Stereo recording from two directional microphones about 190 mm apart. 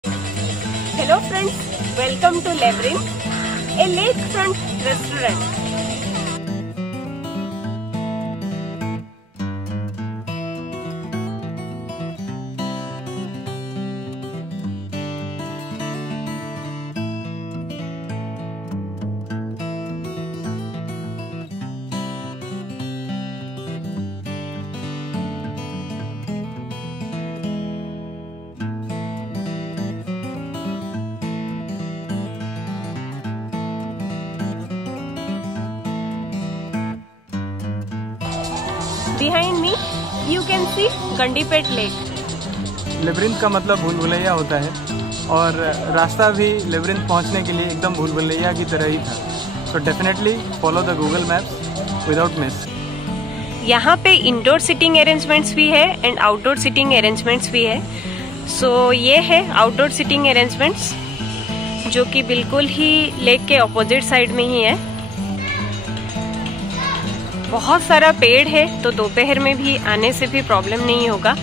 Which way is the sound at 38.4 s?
20° right (ahead or behind).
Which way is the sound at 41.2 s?
5° left (ahead or behind).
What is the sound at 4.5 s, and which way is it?
Speech, 45° right (ahead or behind).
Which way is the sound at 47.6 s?
20° right (ahead or behind).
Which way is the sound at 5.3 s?
45° right (ahead or behind).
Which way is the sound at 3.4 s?
40° right (ahead or behind).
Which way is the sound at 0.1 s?
45° right (ahead or behind).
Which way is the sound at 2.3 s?
45° right (ahead or behind).